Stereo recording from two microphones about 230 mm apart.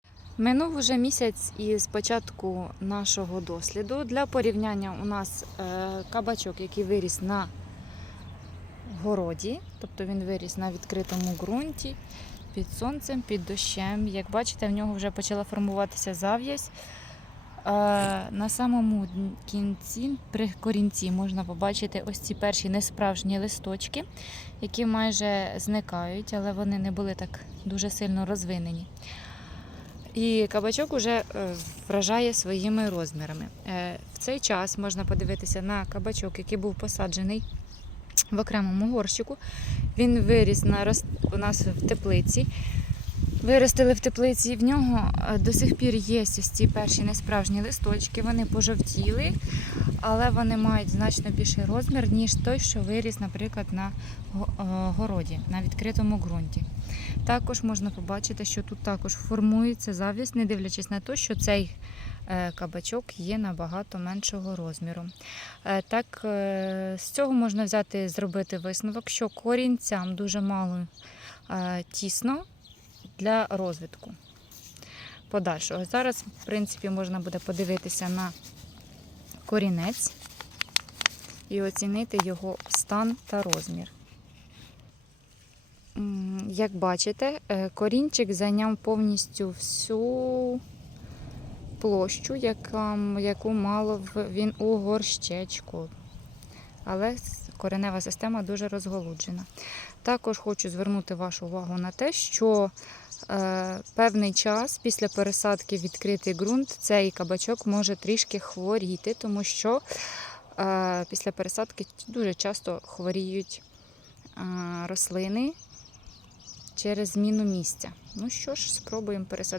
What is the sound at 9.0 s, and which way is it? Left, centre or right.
Speech, centre.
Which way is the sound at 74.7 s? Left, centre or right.
Centre.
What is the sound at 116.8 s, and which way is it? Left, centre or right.
Speech, centre.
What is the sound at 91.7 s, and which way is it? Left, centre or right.
Speech, centre.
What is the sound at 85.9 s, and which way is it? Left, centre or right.
Speech, centre.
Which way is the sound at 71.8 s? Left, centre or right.
Centre.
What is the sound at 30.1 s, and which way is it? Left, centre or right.
Speech, centre.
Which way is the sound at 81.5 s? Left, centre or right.
Centre.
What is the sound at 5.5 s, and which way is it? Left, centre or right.
Speech, centre.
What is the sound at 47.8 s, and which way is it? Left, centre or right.
Speech, centre.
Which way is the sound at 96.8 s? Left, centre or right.
Centre.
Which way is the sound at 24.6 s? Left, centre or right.
Centre.